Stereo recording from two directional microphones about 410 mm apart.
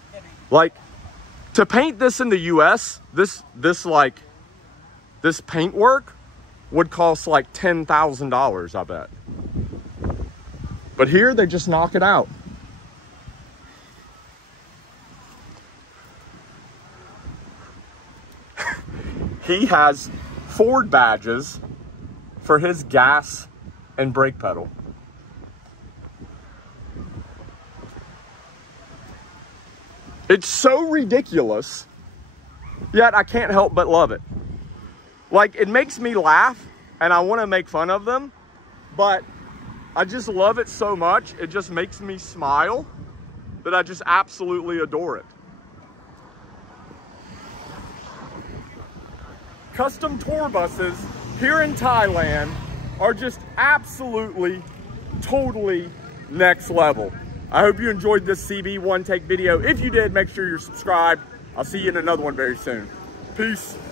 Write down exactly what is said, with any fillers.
Like, to paint this in the U S, this, this like, this paint work would cost like ten thousand dollars, I bet. But here, they just knock it out. He has Ford badges for his gas and brake pedal. It's so ridiculous, yet I can't help but love it. Like, it makes me laugh, and I want to make fun of them, but I just love it so much, it just makes me smile, that I just absolutely adore it. Custom tour buses here in Thailand are just absolutely, totally next level. I hope you enjoyed this C B one take video. If you did, make sure you're subscribed. I'll see you in another one very soon. Peace.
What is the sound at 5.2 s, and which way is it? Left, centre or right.
Speech, centre.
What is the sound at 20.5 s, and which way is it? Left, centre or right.
Speech, centre.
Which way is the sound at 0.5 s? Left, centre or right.
Centre.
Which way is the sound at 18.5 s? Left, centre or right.
Centre.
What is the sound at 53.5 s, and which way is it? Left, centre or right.
A woman's voice, centre.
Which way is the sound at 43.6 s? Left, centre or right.
Centre.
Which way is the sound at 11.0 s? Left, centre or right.
Centre.